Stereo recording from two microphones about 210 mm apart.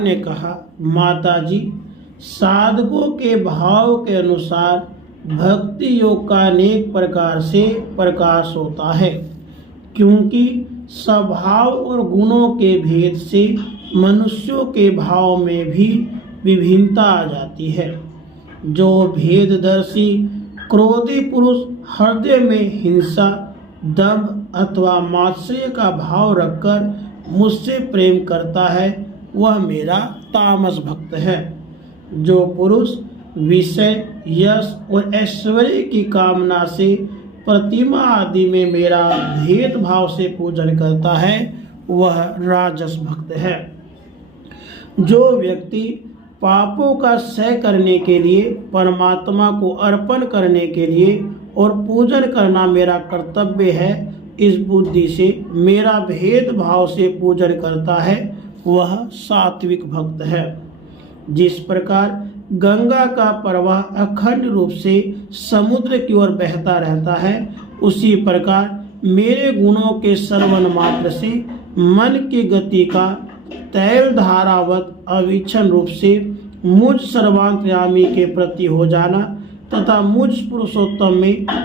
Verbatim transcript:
ने कहा, माताजी, साधकों के भाव के अनुसार भक्ति योग का अनेक प्रकार से प्रकाश होता है, क्योंकि स्वभाव और गुणों के भेद से मनुष्यों के भाव में भी विभिन्नता आ जाती है। जो भेददर्शी क्रोधी पुरुष हृदय में हिंसा, दंभ अथवा मात्सर्य का भाव रखकर मुझसे प्रेम करता है, वह मेरा तामस भक्त है। जो पुरुष विषय, यश और ऐश्वर्य की कामना से प्रतिमा आदि में मेरा भेदभाव से पूजन करता है, वह राजस भक्त है। जो व्यक्ति पापों का क्षय करने के लिए, परमात्मा को अर्पण करने के लिए और पूजन करना मेरा कर्तव्य है, इस बुद्धि से मेरा भेदभाव से पूजन करता है, वह सात्विक भक्त है। जिस प्रकार गंगा का प्रवाह अखंड रूप से समुद्र की ओर बहता रहता है, उसी प्रकार मेरे गुणों के श्रवण मात्र से मन की गति का तैल धारावत अविच्छिन्न रूप से मुझ सर्वांतर्यामी के प्रति हो जाना तथा मुझ पुरुषोत्तम में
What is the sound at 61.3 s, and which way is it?
Speech, 55° right (ahead or behind).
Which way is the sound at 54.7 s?
55° right (ahead or behind).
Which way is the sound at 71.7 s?
55° right (ahead or behind).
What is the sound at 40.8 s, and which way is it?
Speech, 60° right (ahead or behind).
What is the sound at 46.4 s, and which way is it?
Speech, 55° right (ahead or behind).